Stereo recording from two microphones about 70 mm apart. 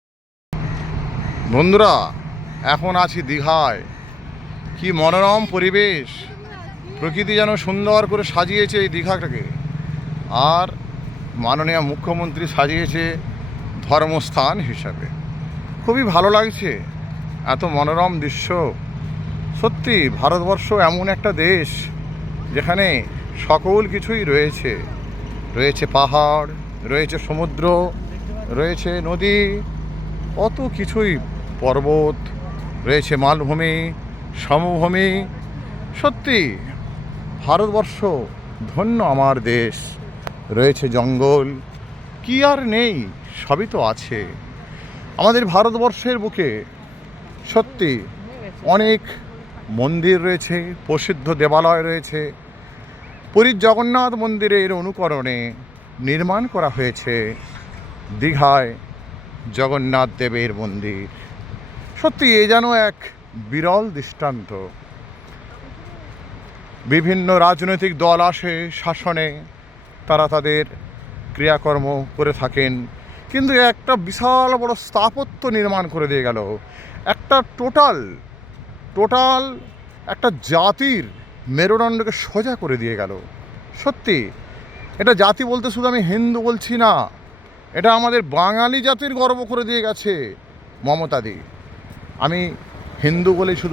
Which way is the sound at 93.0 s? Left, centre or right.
Right.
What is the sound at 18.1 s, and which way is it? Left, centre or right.
Speech, right.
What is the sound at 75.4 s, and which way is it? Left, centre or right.
Speech, right.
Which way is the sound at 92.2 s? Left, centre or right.
Right.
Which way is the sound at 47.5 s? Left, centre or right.
Right.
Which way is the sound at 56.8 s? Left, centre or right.
Right.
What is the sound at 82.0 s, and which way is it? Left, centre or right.
A man's voice, right.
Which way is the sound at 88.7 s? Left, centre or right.
Right.